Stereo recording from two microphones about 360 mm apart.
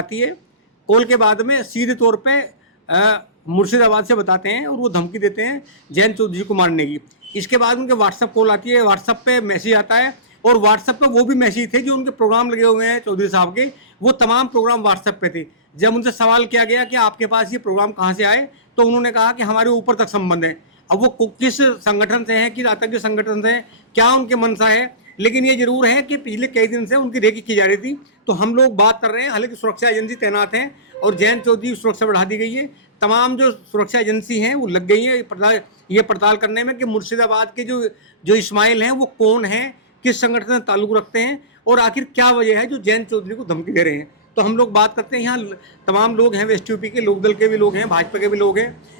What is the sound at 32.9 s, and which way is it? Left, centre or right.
A man's voice, left.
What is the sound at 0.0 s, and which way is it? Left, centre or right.
Speech, left.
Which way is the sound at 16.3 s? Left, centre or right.
Left.